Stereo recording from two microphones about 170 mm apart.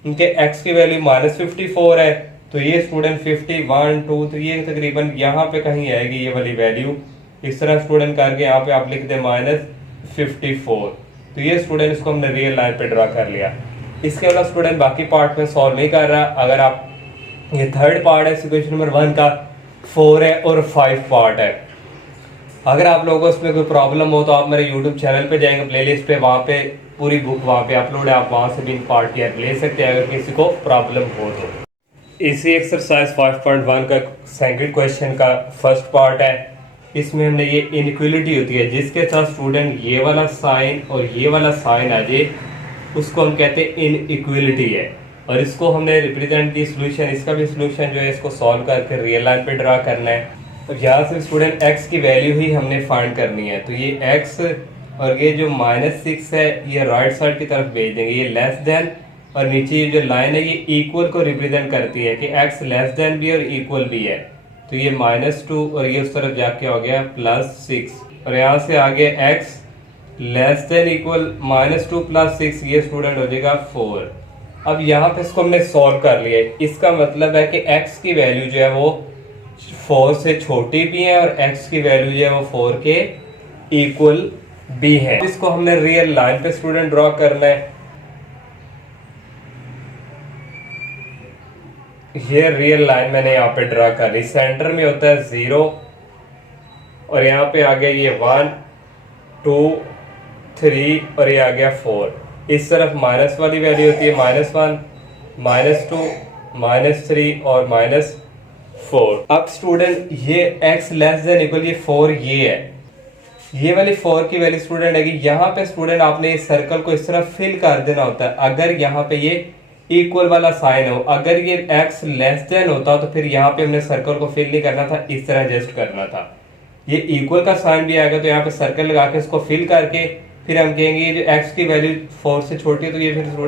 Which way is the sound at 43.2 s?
25° left (ahead or behind).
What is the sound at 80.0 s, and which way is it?
Speech, 25° left (ahead or behind).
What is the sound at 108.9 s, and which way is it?
A man's voice, 35° left (ahead or behind).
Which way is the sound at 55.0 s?
25° left (ahead or behind).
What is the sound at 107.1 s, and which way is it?
A man's voice, 25° left (ahead or behind).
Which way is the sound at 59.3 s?
25° left (ahead or behind).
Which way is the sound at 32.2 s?
45° left (ahead or behind).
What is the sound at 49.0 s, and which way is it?
Speech, 30° left (ahead or behind).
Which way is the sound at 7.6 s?
35° left (ahead or behind).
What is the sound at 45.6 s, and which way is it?
Speech, 30° left (ahead or behind).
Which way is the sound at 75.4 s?
30° left (ahead or behind).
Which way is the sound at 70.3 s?
25° left (ahead or behind).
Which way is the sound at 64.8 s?
25° left (ahead or behind).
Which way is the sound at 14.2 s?
30° left (ahead or behind).